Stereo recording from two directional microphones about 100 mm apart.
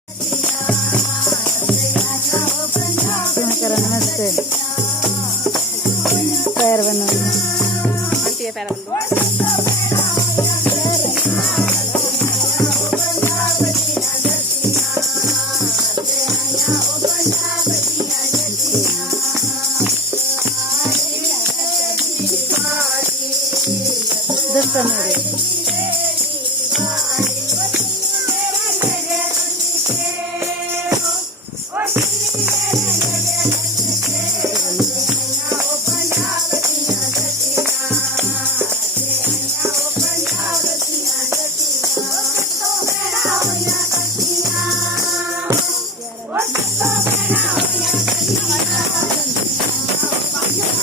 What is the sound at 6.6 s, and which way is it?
Music, 25° left (ahead or behind).